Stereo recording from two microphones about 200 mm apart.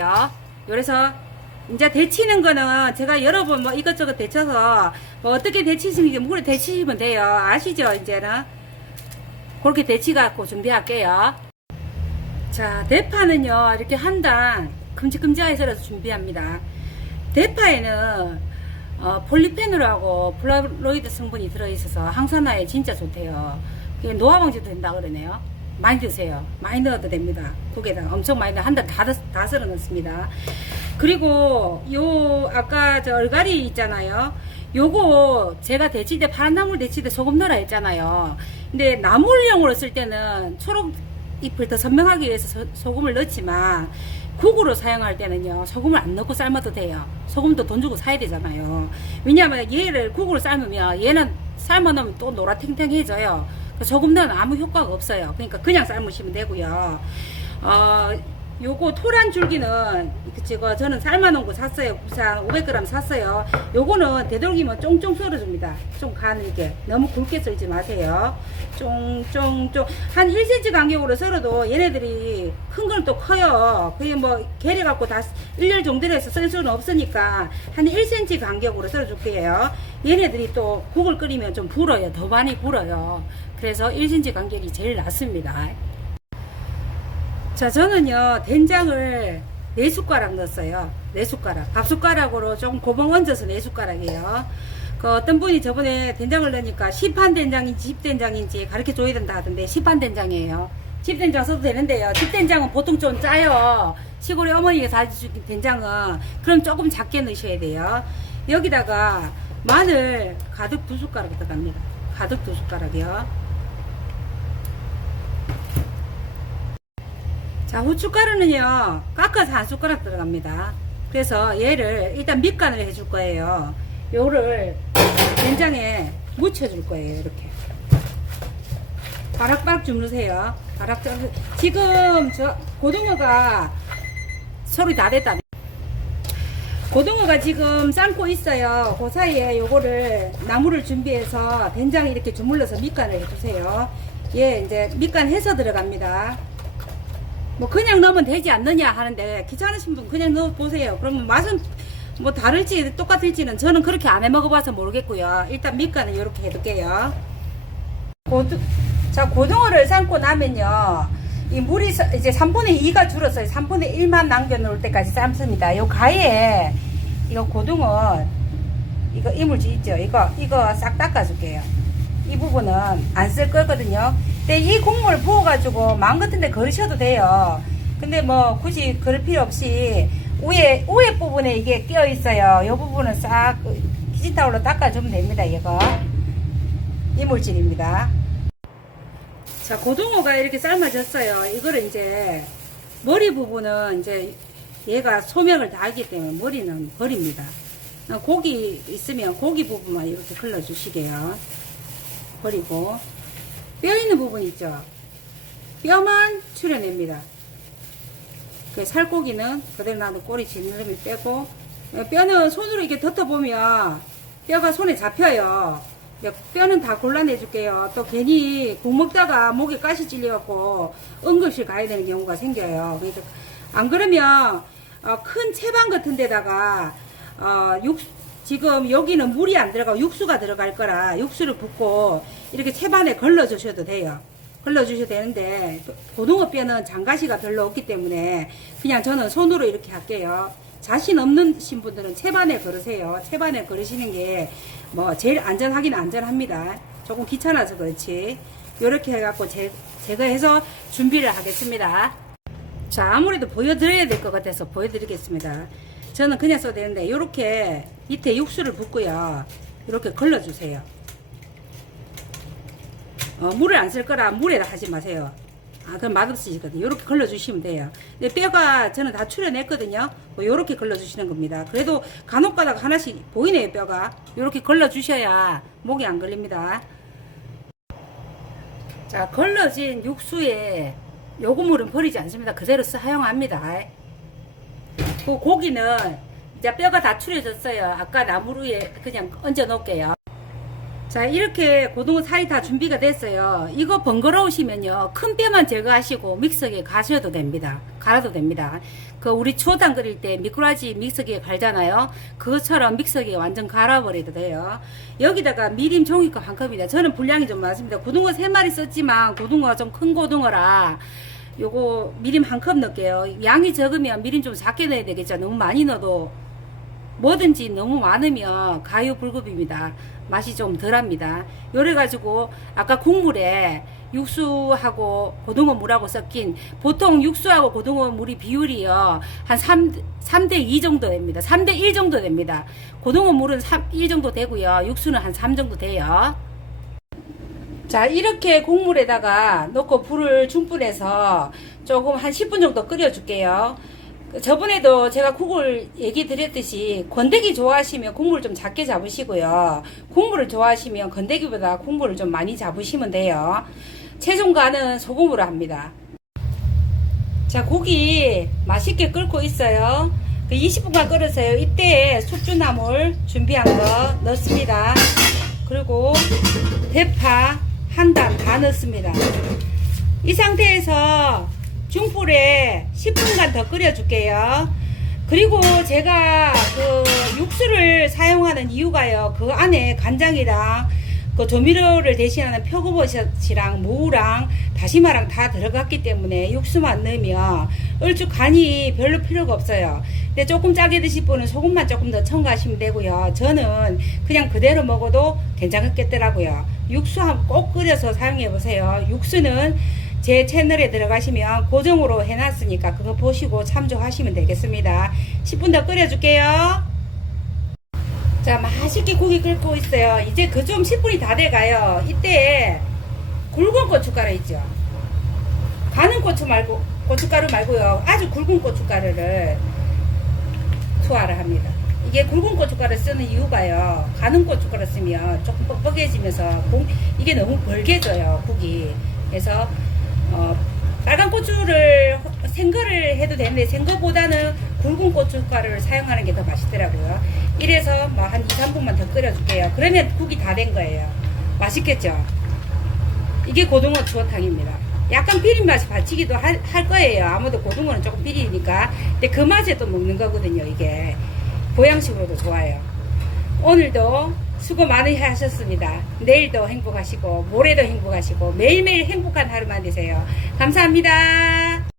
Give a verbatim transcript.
그래서 이제 데치는 거는 제가 여러 번 뭐 이것저것 데쳐서 뭐 어떻게 데치시면 물에 데치시면 돼요. 아시죠? 이제는 그렇게 데치갖고 준비할게요. 자, 대파는요 이렇게 한 단 큼직큼직하게 썰어서 준비합니다. 대파에는 어, 폴리페놀하고 플라보노이드 성분이 들어있어서 항산화에 진짜 좋대요. 노화방지도 된다 그러네요. 많이 드세요. 많이 넣어도 됩니다. 국에다가 엄청 많이 넣어 한 단 다, 다 썰어 넣습니다. 그리고 요 아까 저 얼갈이 있잖아요. 요거 제가 데칠 때 파란 나물 데칠 때 소금 넣으라 했잖아요. 근데 나물용으로 쓸 때는 초록 잎을 더 선명하기 위해서 소, 소금을 넣지만 국으로 사용할 때는요 소금을 안 넣고 삶아도 돼요. 소금도 돈 주고 사야 되잖아요. 왜냐하면 얘를 국으로 삶으면 얘는 삶아 놓으면 또 노라탱탱해져요. 소금 넣으면 아무 효과가 없어요. 그러니까 그냥 삶으시면 되고요. 어, 요거 토란 줄기는 제가 저는 삶아 놓은 거 샀어요. 부산 오백 그램 샀어요. 요거는 되도록이면 쫑쫑 썰어줍니다. 좀 가늘게. 너무 굵게 썰지 마세요. 쫑쫑쫑 한 일 센티미터 간격으로 썰어도 얘네들이 큰 건 또 커요. 그게 뭐 개래 갖고 다 일렬 정도로 해서 썰 수는 없으니까 한 일 센티미터 간격으로 썰어줄게요. 얘네들이 또 국을 끓이면 좀 불어요. 더 많이 불어요. 그래서 일 센티미터 간격이 제일 낫습니다. 자, 저는요 된장을 네 숟가락 넣었어요. 네 숟가락 밥 숟가락으로 좀 고봉 얹어서 네 숟가락이에요. 그 어떤 분이 저번에 된장을 넣으니까 시판 된장인지 집된장인지 가르쳐 줘야 된다 하던데 시판 된장이에요. 집된장 써도 되는데요. 집된장은 보통 좀 짜요. 시골에 어머니가 사주신 된장은 그럼 조금 작게 넣으셔야 돼요. 여기다가 마늘 가득 두 숟가락 들어갑니다. 가득 두 숟가락이요. 자, 후춧가루는요 깎아서 한 숟가락 들어갑니다. 그래서 얘를 일단 밑간을 해줄 거예요. 요를 된장에 묻혀줄 거예요. 이렇게 바락바락 주무세요. 바락 지금 저 고등어가 소리 다 됐다. 고등어가 지금 삶고 있어요. 그 사이에 요거를 나물을 준비해서 된장에 이렇게 주물러서 밑간을 해주세요. 얘 이제 밑간 해서 들어갑니다. 뭐 그냥 넣으면 되지 않느냐 하는데 귀찮으신 분 그냥 넣어 보세요. 그러면 맛은 뭐 다를지 똑같을지는 저는 그렇게 안 해 먹어봐서 모르겠고요. 일단 밑간은 이렇게 해둘게요. 고등, 자 고등어를 삶고 나면요 이 물이 이제 삼분의 이가 줄었어요. 삼분의 일만 남겨 놓을 때까지 삶습니다. 요 가위에 이거 고등어 이거 이물질 있죠. 이거 이거 싹 닦아줄게요. 이 부분은 안 쓸 거거든요. 근데 이 국물 부어가지고 마음 같은데 걸으셔도 돼요. 근데 뭐 굳이 그럴 필요 없이 위에 위에 부분에 이게 끼어 있어요. 이 부분은 싹 키친타올로 닦아주면 됩니다. 이거 이물질입니다. 자, 고등어가 이렇게 삶아졌어요. 이거를 이제 머리 부분은 이제 얘가 소명을 다 하기 때문에 머리는 버립니다. 고기 있으면 고기 부분만 이렇게 걸러주시게요. 버리고 뼈 있는 부분 있죠. 뼈만 추려냅니다. 그 살코기는 그대로 놔두고 꼬리 지느러미 빼고 뼈는 손으로 이렇게 덮어보면 뼈가 손에 잡혀요. 뼈는 다 골라내줄게요. 또 괜히 국 먹다가 목에 가시 찔려갖고 응급실 가야 되는 경우가 생겨요. 그러니까 안 그러면 어, 큰 채반 같은 데다가 어, 육, 지금 여기는 물이 안 들어가고 육수가 들어갈 거라 육수를 붓고 이렇게 채반에 걸러 주셔도 돼요. 걸러 주셔도 되는데 고등어 뼈는 장가시가 별로 없기 때문에 그냥 저는 손으로 이렇게 할게요. 자신 없는 분들은 채반에 걸으세요. 채반에 걸으시는 게 뭐 제일 안전하긴 안전합니다. 조금 귀찮아서 그렇지. 요렇게 해갖고 제, 제거해서 준비를 하겠습니다. 자, 아무래도 보여드려야 될 것 같아서 보여드리겠습니다. 저는 그냥 써도 되는데 요렇게 밑에 육수를 붓고요. 이렇게 걸러주세요. 어, 물을 안 쓸 거라 물에다 하지 마세요. 아, 그럼 맛없으시거든요. 요렇게 걸러주시면 돼요. 근데 뼈가 저는 다 추려냈거든요. 뭐 요렇게 걸러주시는 겁니다. 그래도 간혹 가다가 하나씩 보이네요, 뼈가. 요렇게 걸러주셔야 목이 안 걸립니다. 자, 걸러진 육수에 요구물은 버리지 않습니다. 그대로 사용합니다. 그 고기는 이제 뼈가 다 추려졌어요. 아까 나무루에 그냥 얹어 놓을게요. 자, 이렇게 고등어 살이 다 준비가 됐어요. 이거 번거로우시면요, 큰 뼈만 제거하시고 믹서기에 가셔도 됩니다. 갈아도 됩니다. 그 우리 초장 끓일 때 미꾸라지 믹서기에 갈잖아요. 그것처럼 믹서기에 완전 갈아버려도 돼요. 여기다가 미림 종이컵 한 컵입니다. 저는 분량이 좀 많습니다. 고등어 세 마리 썼지만 고등어가 좀 큰 고등어라 요거 미림 한 컵 넣을게요. 양이 적으면 미림 좀 작게 넣어야 되겠죠. 너무 많이 넣어도 뭐든지 너무 많으면 가요불급입니다. 맛이 좀 덜합니다. 요래가지고 아까 국물에 육수하고 고등어 물하고 섞인, 보통 육수하고 고등어 물이 비율이요 한 삼 대 이 정도 됩니다. 삼 대 일 정도 됩니다. 고등어 물은 일 정도 되고요, 육수는 한 삼 정도 돼요. 자, 이렇게 국물에다가 넣고 불을 중불에서 조금 한 십 분 정도 끓여 줄게요. 저번에도 제가 국을 얘기 드렸듯이 건더기 좋아하시면 국물 좀 작게 잡으시고요, 국물을 좋아하시면 건더기보다 국물을 좀 많이 잡으시면 돼요. 최종 간은 소금으로 합니다. 자, 고기 맛있게 끓고 있어요. 이십 분간 끓였어요. 이때 숙주나물 준비한 거 넣습니다. 그리고 대파 한 단 다 넣습니다. 이 상태에서 중불에 십 분간 더 끓여 줄게요. 그리고 제가 그 육수를 사용하는 이유가요, 그 안에 간장이랑 그 조미료를 대신하는 표고버섯이랑 무랑 다시마랑 다 들어갔기 때문에 육수만 넣으면 얼추 간이 별로 필요가 없어요. 근데 조금 짜게 드실 분은 소금만 조금 더 첨가하시면 되고요. 저는 그냥 그대로 먹어도 괜찮겠더라고요. 육수 한번 꼭 끓여서 사용해 보세요. 육수는 제 채널에 들어가시면 고정으로 해놨으니까 그거 보시고 참조하시면 되겠습니다. 십 분 더 끓여줄게요. 자, 맛있게 고기 끓고 있어요. 이제 그 좀 십 분이 다 돼가요. 이때 굵은 고춧가루 있죠. 가는 고추 말고, 고춧가루 말고요, 아주 굵은 고춧가루를 투하를 합니다. 이게 굵은 고춧가루 쓰는 이유가요, 가는 고춧가루 쓰면 조금 뻑뻑해지면서 이게 너무 벌게져요, 국이. 그래서 어, 빨간 고추를 생거를 해도 되는데 생거보다는 굵은 고춧가루를 사용하는 게 더 맛있더라고요. 이래서 뭐 한 이, 삼 분만 더 끓여줄게요. 그러면 국이 다 된 거예요. 맛있겠죠? 이게 고등어 추어탕입니다. 약간 비린 맛이 받치기도 할, 할 거예요. 아무래도 고등어는 조금 비리니까. 근데 그 맛에 또 먹는 거거든요. 이게 보양식으로도 좋아요. 오늘도 수고 많이 하셨습니다. 내일도 행복하시고 모레도 행복하시고 매일매일 행복한 하루만 되세요. 감사합니다.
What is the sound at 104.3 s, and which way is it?
A woman's voice, 90° right.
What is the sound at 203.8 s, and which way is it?
Speech, 60° right (ahead or behind).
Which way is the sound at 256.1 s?
65° right (ahead or behind).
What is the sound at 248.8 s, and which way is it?
A woman's voice, 60° right (ahead or behind).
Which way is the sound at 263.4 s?
70° right (ahead or behind).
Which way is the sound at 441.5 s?
40° left (ahead or behind).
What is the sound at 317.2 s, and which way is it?
Speech, 85° right.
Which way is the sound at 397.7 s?
35° left (ahead or behind).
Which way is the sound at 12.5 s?
75° right (ahead or behind).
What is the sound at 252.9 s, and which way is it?
Speech, 70° right (ahead or behind).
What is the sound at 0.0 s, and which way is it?
A woman's voice, 90° right.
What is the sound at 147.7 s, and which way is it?
A woman's voice, 60° right (ahead or behind).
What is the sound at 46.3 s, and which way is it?
Speech, 75° right (ahead or behind).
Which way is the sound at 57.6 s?
75° right (ahead or behind).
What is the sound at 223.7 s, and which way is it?
Speech, 60° right (ahead or behind).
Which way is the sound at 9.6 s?
90° right.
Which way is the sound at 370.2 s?
40° left (ahead or behind).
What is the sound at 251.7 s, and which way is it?
Speech, 90° right.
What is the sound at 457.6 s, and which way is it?
A woman's voice, 40° left (ahead or behind).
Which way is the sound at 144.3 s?
60° right (ahead or behind).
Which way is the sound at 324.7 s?
75° right (ahead or behind).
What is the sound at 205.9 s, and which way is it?
Speech, 60° right (ahead or behind).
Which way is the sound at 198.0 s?
65° right (ahead or behind).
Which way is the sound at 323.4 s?
85° right.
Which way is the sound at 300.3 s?
90° right.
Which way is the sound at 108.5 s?
60° right (ahead or behind).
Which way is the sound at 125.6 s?
60° right (ahead or behind).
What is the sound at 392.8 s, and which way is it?
A woman's voice, 35° left (ahead or behind).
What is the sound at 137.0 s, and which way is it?
A woman's voice, 60° right (ahead or behind).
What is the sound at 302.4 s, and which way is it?
A woman's voice, 80° right.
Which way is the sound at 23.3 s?
70° right (ahead or behind).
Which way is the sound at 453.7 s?
40° left (ahead or behind).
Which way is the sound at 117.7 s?
70° right (ahead or behind).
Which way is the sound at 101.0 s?
75° right (ahead or behind).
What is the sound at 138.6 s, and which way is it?
A woman's voice, 60° right (ahead or behind).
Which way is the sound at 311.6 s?
70° right (ahead or behind).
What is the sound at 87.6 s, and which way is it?
A woman's voice, 65° right (ahead or behind).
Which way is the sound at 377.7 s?
35° left (ahead or behind).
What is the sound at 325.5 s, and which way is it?
Speech, 90° right.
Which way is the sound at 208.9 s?
65° right (ahead or behind).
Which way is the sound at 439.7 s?
45° left (ahead or behind).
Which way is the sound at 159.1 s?
15° left (ahead or behind).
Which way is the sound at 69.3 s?
70° right (ahead or behind).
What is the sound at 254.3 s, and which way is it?
Speech, 80° right.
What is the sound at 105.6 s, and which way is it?
Speech, 65° right (ahead or behind).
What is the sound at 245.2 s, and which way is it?
A woman's voice, 60° right (ahead or behind).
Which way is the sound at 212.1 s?
60° right (ahead or behind).